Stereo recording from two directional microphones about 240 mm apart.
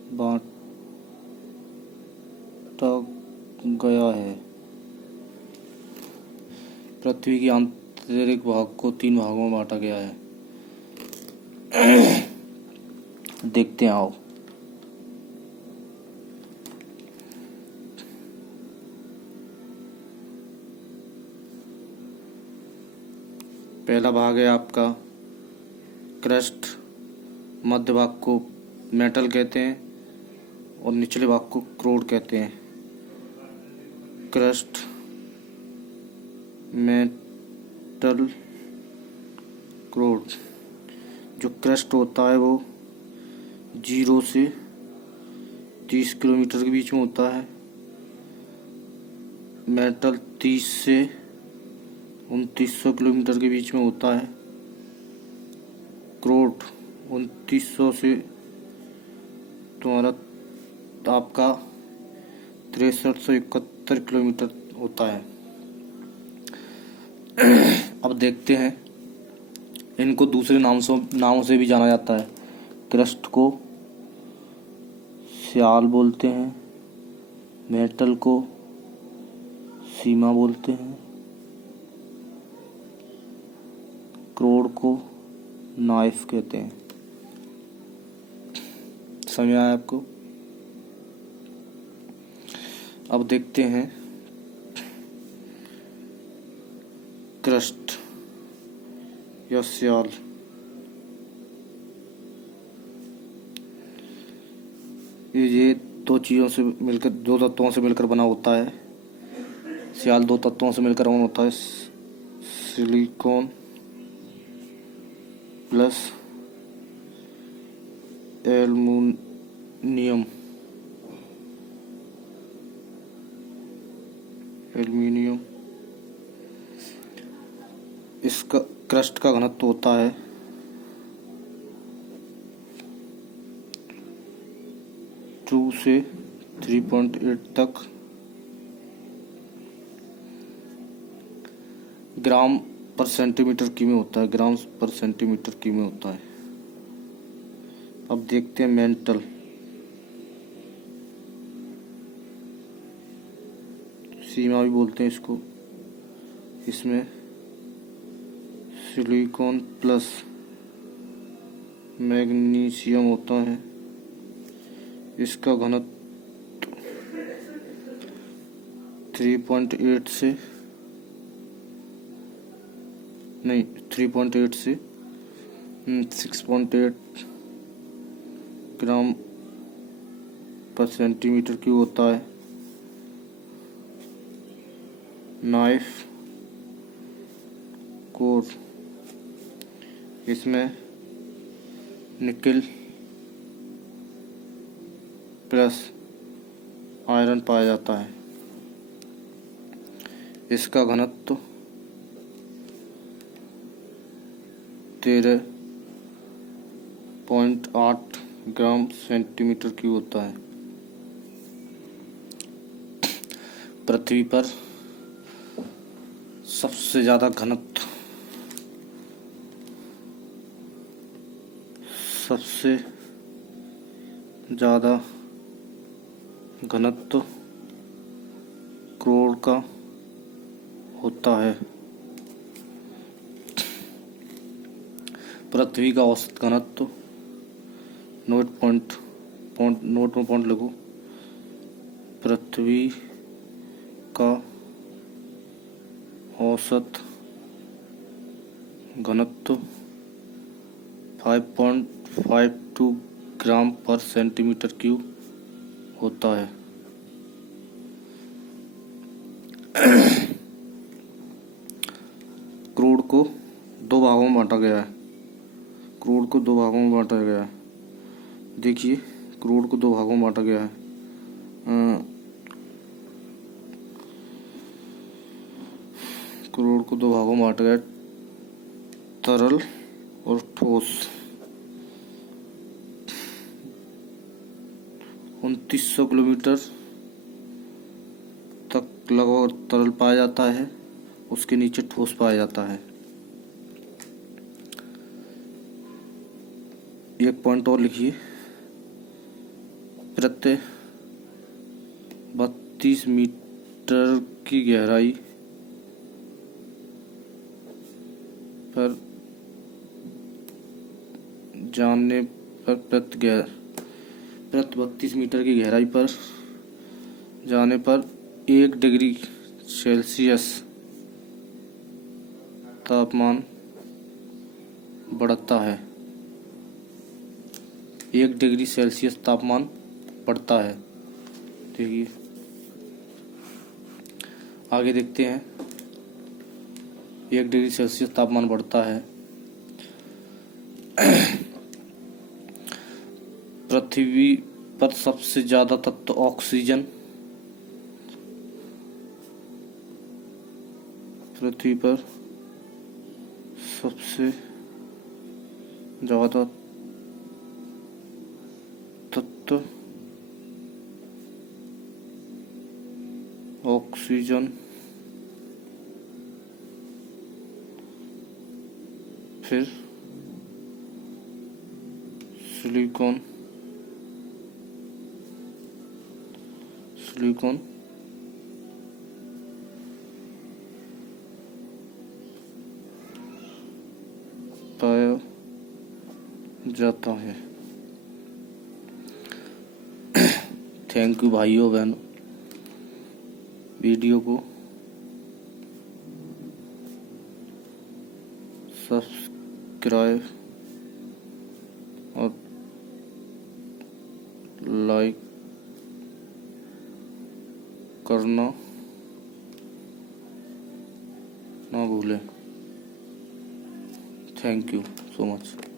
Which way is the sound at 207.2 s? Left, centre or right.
Right.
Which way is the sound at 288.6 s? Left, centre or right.
Right.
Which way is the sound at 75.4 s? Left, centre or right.
Centre.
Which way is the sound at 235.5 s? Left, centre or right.
Right.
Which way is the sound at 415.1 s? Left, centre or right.
Right.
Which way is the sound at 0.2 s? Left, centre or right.
Centre.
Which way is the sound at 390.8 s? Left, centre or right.
Right.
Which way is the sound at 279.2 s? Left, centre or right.
Right.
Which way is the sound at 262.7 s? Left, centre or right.
Right.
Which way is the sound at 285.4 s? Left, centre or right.
Right.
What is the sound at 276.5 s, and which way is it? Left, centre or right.
Speech, right.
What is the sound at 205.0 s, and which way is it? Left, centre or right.
Speech, right.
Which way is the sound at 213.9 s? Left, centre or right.
Right.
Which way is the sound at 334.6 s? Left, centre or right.
Right.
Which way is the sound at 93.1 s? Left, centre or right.
Right.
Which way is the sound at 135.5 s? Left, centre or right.
Right.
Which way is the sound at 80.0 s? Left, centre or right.
Centre.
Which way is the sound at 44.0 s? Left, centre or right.
Right.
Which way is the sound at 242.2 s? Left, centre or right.
Right.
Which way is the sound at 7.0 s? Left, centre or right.
Right.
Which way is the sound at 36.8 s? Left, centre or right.
Right.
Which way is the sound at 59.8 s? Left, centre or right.
Right.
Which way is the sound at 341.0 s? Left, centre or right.
Right.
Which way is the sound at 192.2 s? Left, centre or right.
Right.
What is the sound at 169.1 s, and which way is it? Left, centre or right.
Speech, right.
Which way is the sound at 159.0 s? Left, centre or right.
Right.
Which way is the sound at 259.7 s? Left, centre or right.
Right.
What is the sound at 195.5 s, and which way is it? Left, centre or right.
Speech, right.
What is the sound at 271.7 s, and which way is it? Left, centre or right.
Speech, right.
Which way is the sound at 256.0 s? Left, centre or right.
Right.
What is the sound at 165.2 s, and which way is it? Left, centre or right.
Speech, right.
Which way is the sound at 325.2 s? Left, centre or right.
Right.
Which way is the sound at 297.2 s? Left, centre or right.
Right.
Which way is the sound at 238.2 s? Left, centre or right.
Right.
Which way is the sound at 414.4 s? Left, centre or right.
Right.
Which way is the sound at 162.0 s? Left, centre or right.
Right.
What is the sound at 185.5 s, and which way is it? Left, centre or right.
Speech, right.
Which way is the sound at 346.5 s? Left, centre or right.
Right.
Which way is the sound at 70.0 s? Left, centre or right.
Right.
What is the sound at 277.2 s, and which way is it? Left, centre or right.
Speech, right.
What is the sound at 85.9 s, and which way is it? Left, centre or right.
Speech, centre.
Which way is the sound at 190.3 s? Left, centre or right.
Right.